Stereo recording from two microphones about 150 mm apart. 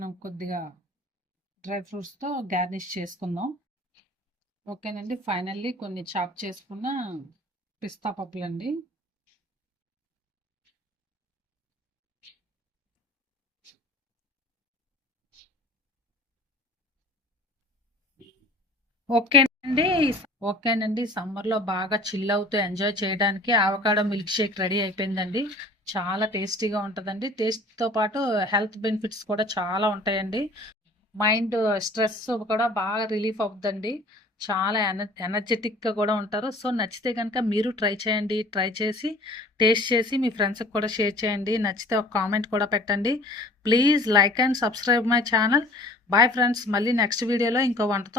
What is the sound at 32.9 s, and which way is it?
Speech, 25° right (ahead or behind).